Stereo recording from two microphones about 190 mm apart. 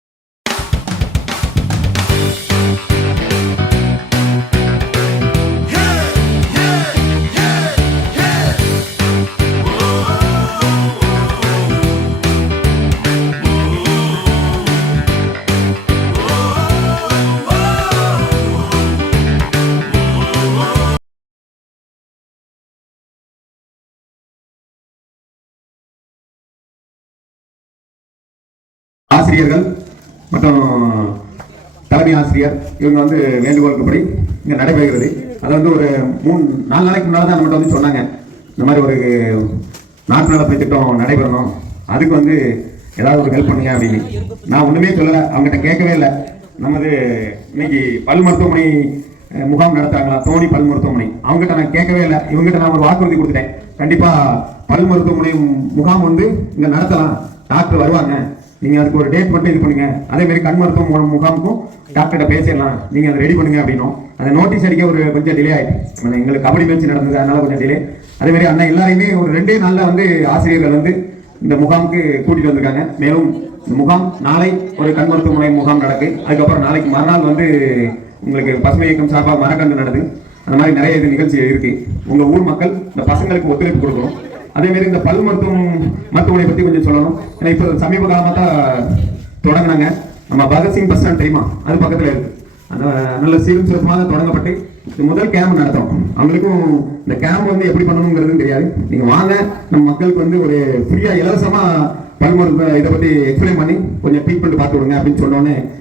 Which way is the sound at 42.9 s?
55° right (ahead or behind).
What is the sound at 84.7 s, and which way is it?
A man's voice, 55° right (ahead or behind).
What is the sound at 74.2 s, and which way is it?
A man's voice, 55° right (ahead or behind).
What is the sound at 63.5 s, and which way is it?
A man's voice, 55° right (ahead or behind).